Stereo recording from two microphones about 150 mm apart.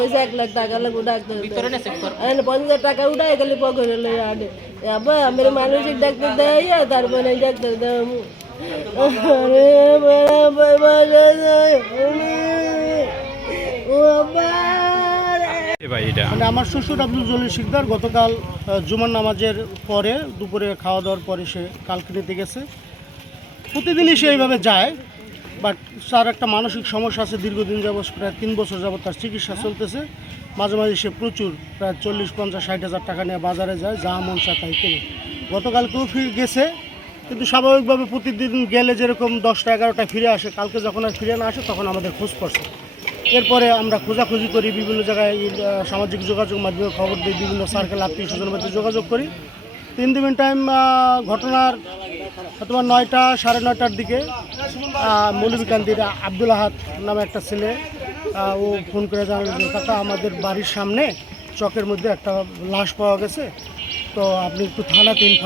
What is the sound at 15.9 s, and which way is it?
Speech, 10° left (ahead or behind).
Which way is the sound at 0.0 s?
45° left (ahead or behind).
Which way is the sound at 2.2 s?
45° left (ahead or behind).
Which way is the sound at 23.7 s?
15° left (ahead or behind).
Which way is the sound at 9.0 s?
45° left (ahead or behind).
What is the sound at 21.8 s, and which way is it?
Speech, 15° left (ahead or behind).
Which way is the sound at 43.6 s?
20° left (ahead or behind).